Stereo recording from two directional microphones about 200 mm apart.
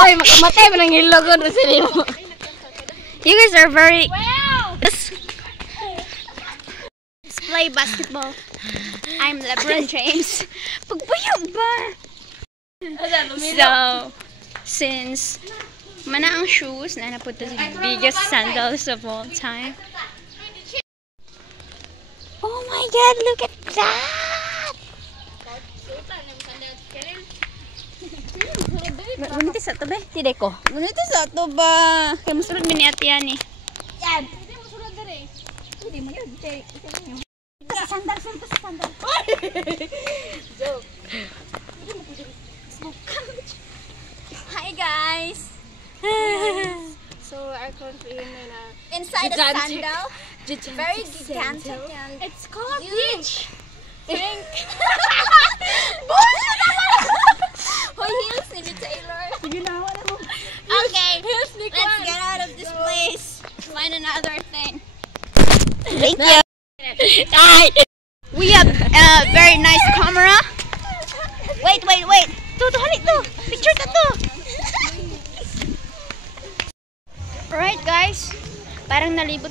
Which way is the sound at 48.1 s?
Centre (ahead or behind).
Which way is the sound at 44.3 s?
5° left (ahead or behind).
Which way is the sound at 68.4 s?
Centre (ahead or behind).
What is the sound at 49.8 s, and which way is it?
A woman's voice, 5° left (ahead or behind).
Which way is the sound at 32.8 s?
5° left (ahead or behind).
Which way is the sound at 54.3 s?
5° left (ahead or behind).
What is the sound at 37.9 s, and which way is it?
Speech, 20° right (ahead or behind).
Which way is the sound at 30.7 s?
20° right (ahead or behind).